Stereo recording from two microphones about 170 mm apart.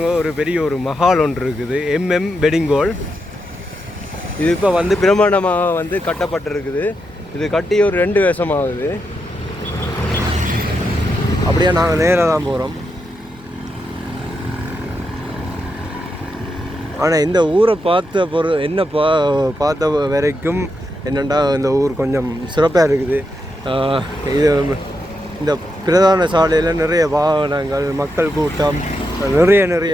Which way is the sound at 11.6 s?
25° right (ahead or behind).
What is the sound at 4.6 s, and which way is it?
Speech, 5° right (ahead or behind).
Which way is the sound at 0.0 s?
5° right (ahead or behind).